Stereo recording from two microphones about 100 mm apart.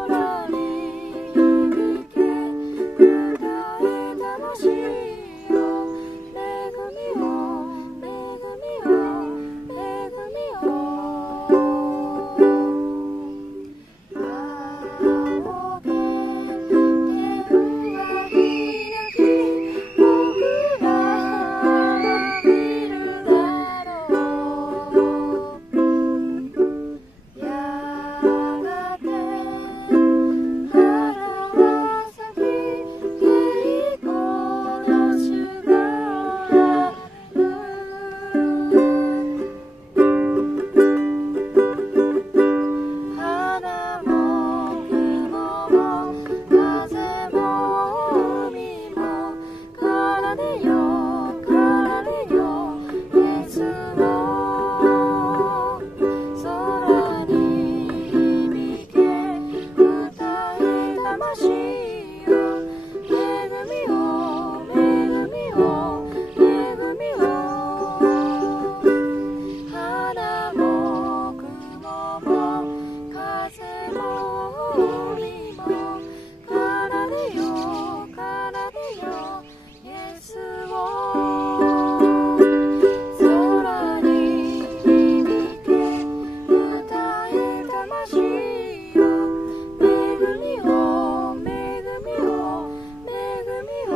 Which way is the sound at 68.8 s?
25° right (ahead or behind).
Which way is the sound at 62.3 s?
15° right (ahead or behind).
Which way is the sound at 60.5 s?
Centre (ahead or behind).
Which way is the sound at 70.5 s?
5° right (ahead or behind).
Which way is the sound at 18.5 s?
Centre (ahead or behind).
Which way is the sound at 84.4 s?
25° right (ahead or behind).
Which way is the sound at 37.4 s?
10° right (ahead or behind).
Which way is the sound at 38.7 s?
25° right (ahead or behind).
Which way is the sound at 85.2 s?
20° right (ahead or behind).